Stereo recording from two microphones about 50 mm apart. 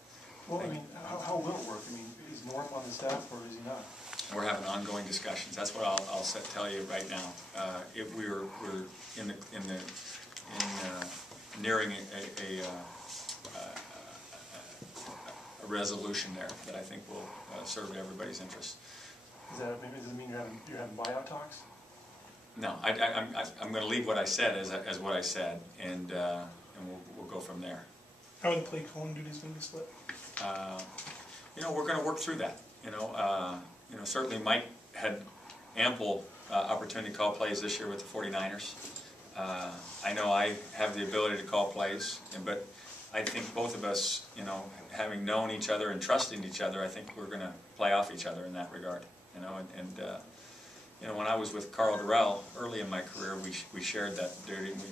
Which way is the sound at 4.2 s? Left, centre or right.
Centre.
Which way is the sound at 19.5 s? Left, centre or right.
Left.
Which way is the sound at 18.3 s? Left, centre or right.
Centre.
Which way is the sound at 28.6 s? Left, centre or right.
Left.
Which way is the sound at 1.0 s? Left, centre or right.
Left.